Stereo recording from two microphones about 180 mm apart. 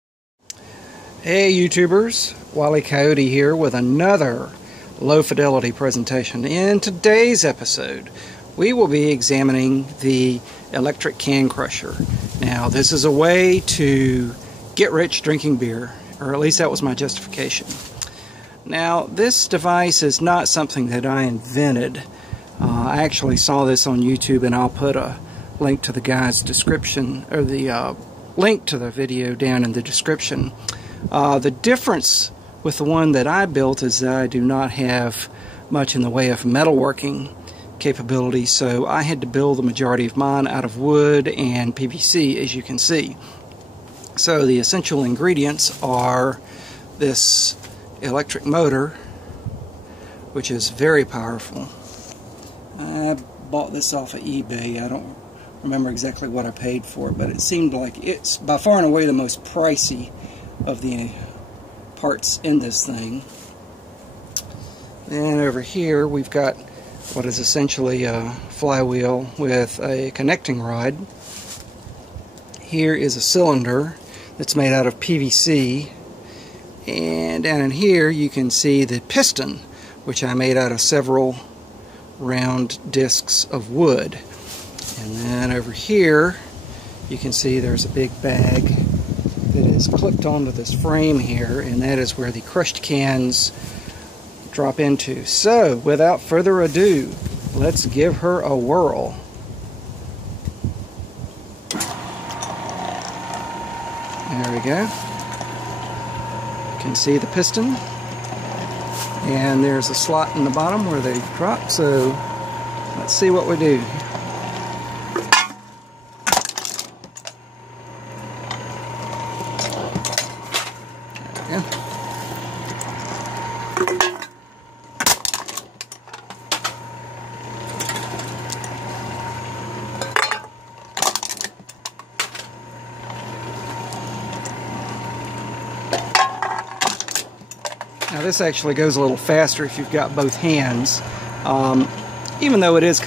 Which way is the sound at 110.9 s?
10° right (ahead or behind).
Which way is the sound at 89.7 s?
25° left (ahead or behind).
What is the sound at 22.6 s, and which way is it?
Speech, 5° right (ahead or behind).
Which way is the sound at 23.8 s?
5° right (ahead or behind).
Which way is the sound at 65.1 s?
15° left (ahead or behind).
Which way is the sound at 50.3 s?
Centre (ahead or behind).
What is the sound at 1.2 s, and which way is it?
Speech, centre (ahead or behind).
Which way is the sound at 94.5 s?
Centre (ahead or behind).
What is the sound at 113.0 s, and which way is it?
Speech, 5° right (ahead or behind).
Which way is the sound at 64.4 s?
30° left (ahead or behind).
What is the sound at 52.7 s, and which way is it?
Speech, 30° left (ahead or behind).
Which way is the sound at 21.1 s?
15° left (ahead or behind).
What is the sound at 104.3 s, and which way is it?
Speech, centre (ahead or behind).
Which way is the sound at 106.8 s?
5° right (ahead or behind).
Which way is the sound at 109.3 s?
10° left (ahead or behind).